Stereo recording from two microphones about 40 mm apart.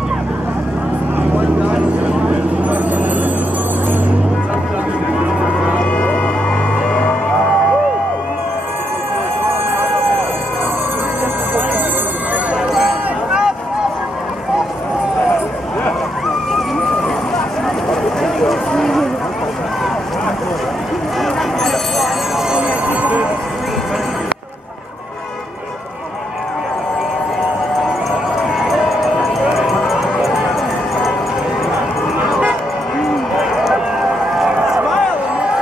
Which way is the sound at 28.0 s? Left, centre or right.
Centre.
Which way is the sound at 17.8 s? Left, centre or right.
Centre.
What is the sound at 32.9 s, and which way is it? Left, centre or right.
Run, centre.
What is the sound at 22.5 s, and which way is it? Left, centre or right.
Music, right.